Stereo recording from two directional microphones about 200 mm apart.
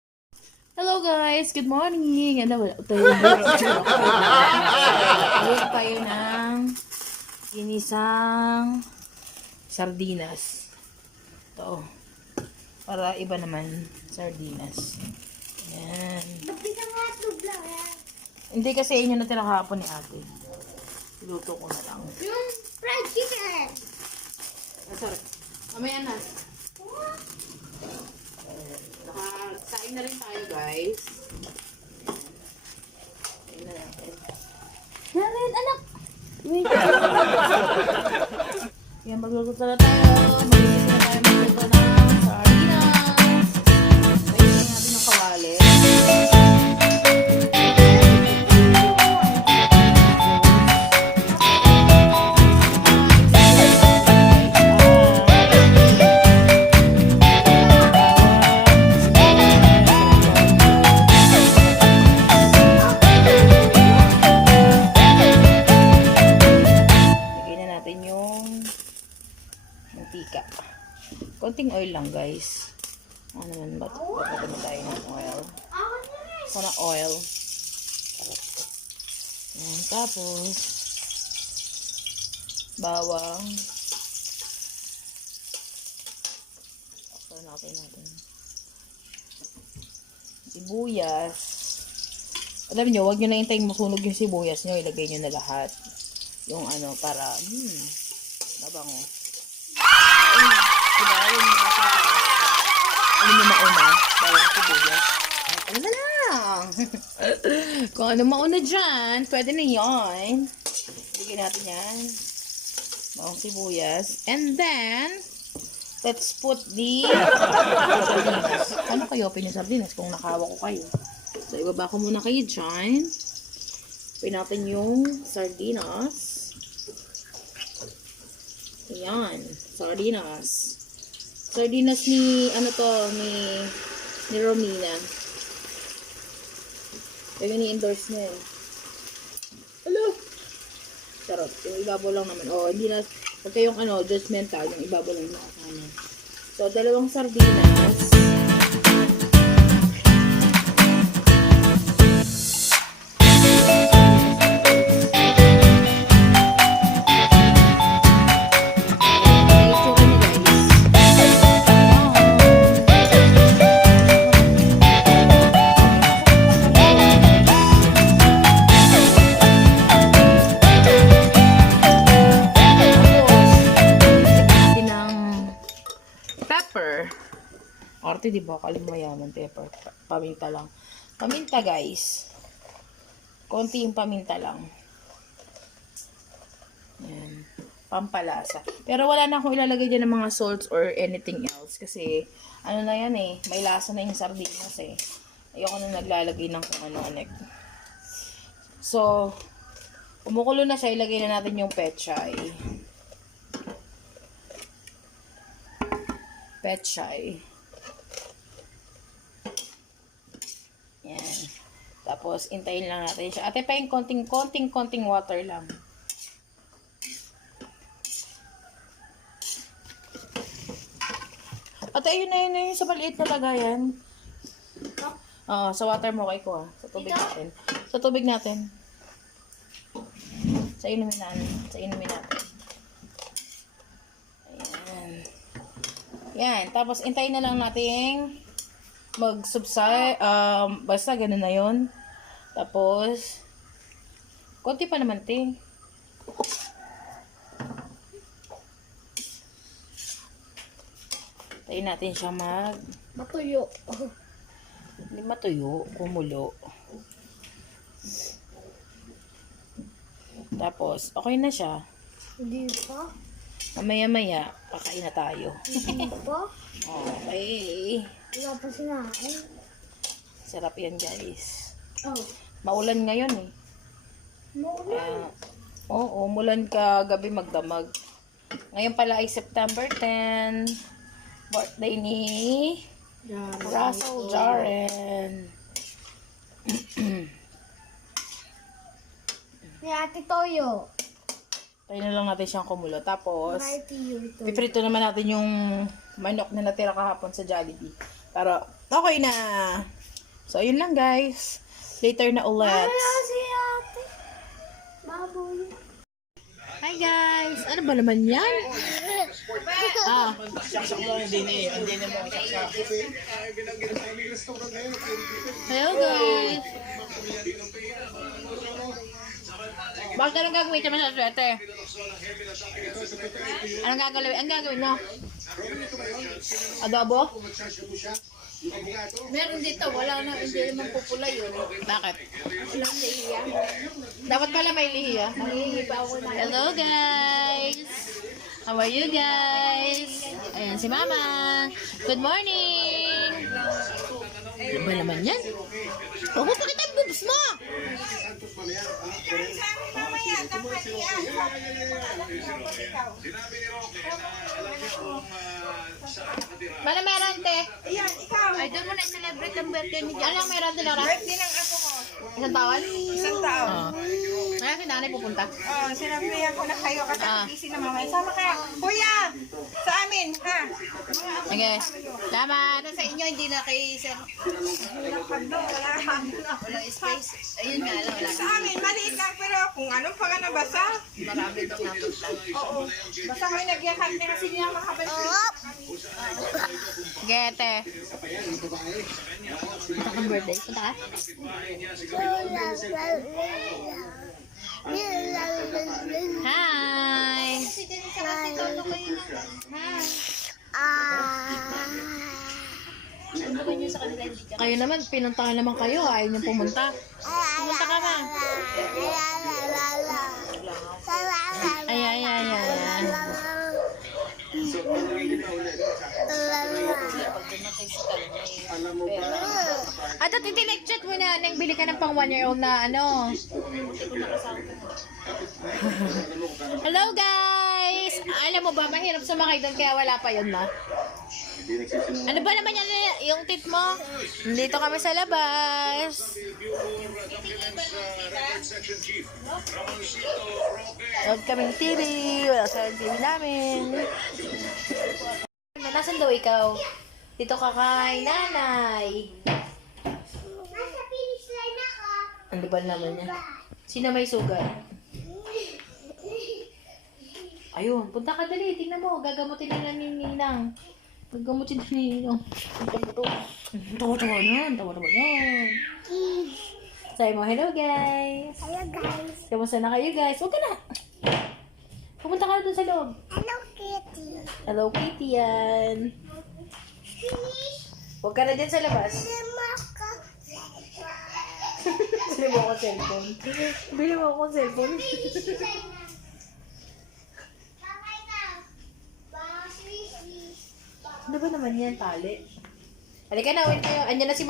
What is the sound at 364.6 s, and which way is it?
A woman's voice, 20° left (ahead or behind).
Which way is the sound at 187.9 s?
15° left (ahead or behind).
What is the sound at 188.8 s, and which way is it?
Speech, 30° left (ahead or behind).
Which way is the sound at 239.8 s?
30° left (ahead or behind).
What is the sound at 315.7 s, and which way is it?
Speech, 30° left (ahead or behind).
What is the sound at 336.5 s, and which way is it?
Speech, 30° left (ahead or behind).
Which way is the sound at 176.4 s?
10° left (ahead or behind).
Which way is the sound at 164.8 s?
Centre (ahead or behind).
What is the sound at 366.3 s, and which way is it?
A woman's voice, centre (ahead or behind).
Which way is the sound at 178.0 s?
30° left (ahead or behind).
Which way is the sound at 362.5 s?
25° left (ahead or behind).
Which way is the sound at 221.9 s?
35° left (ahead or behind).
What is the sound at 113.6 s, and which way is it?
Speech, 45° left (ahead or behind).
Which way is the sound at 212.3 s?
30° left (ahead or behind).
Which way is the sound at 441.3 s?
15° left (ahead or behind).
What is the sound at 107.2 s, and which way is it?
Speech, 45° left (ahead or behind).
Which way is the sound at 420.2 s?
10° left (ahead or behind).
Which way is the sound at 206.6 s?
20° left (ahead or behind).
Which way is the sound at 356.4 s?
25° left (ahead or behind).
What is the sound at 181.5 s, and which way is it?
Speech, 40° left (ahead or behind).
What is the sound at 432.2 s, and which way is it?
A woman's voice, 30° left (ahead or behind).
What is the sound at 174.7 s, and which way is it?
Music, 15° left (ahead or behind).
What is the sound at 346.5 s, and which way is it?
Speech, 25° left (ahead or behind).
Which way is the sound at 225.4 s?
20° left (ahead or behind).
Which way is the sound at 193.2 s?
35° left (ahead or behind).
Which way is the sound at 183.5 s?
40° left (ahead or behind).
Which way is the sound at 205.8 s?
15° right (ahead or behind).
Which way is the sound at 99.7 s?
Centre (ahead or behind).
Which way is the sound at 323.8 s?
25° left (ahead or behind).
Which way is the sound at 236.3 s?
40° left (ahead or behind).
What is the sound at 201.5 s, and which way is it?
Speech, 25° left (ahead or behind).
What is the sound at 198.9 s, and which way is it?
Cutlery, 30° left (ahead or behind).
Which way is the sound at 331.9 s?
30° left (ahead or behind).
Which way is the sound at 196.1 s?
35° left (ahead or behind).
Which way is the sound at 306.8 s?
30° left (ahead or behind).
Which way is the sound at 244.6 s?
30° left (ahead or behind).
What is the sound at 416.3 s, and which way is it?
Child singing, 15° right (ahead or behind).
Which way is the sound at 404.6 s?
30° left (ahead or behind).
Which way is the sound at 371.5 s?
25° left (ahead or behind).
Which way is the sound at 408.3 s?
10° right (ahead or behind).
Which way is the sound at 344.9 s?
30° left (ahead or behind).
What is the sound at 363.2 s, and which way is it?
Speech, 10° left (ahead or behind).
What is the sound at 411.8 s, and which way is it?
Child singing, 30° left (ahead or behind).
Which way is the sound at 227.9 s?
40° left (ahead or behind).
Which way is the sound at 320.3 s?
25° left (ahead or behind).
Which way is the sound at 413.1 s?
5° right (ahead or behind).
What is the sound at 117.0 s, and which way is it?
Speech, centre (ahead or behind).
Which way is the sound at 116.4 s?
35° left (ahead or behind).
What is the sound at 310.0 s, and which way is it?
Speech, 25° left (ahead or behind).